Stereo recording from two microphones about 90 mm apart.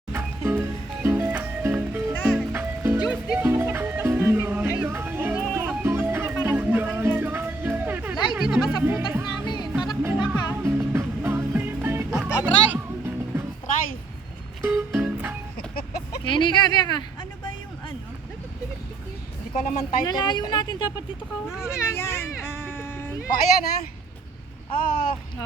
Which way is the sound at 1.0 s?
30° right (ahead or behind).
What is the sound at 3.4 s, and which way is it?
Music, 25° right (ahead or behind).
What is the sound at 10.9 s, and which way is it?
Music, 30° right (ahead or behind).